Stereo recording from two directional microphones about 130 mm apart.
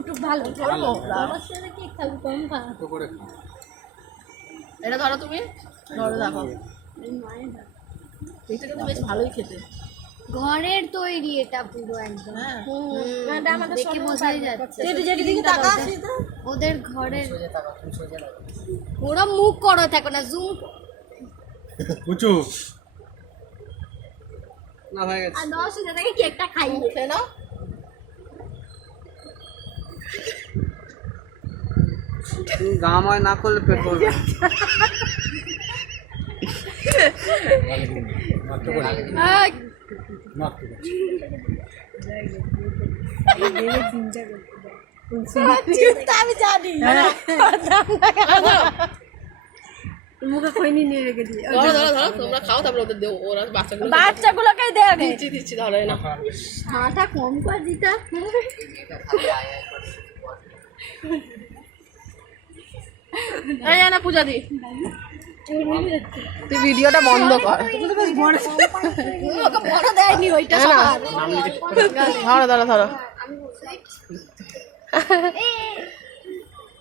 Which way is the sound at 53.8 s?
5° left (ahead or behind).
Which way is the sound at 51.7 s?
90° left.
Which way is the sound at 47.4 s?
50° right (ahead or behind).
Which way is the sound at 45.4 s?
90° right.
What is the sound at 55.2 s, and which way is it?
Speech, 50° left (ahead or behind).